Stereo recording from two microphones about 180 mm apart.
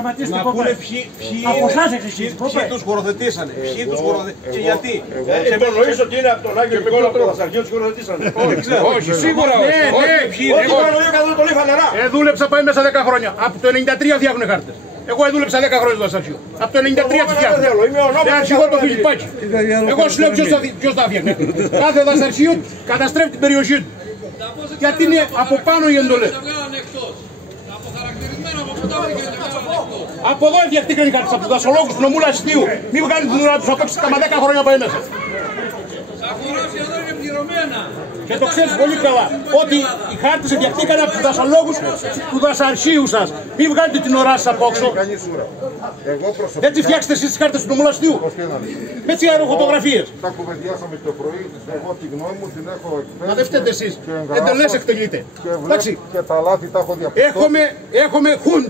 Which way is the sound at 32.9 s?
55° left (ahead or behind).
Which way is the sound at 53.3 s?
60° right (ahead or behind).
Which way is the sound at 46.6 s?
5° right (ahead or behind).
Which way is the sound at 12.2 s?
15° right (ahead or behind).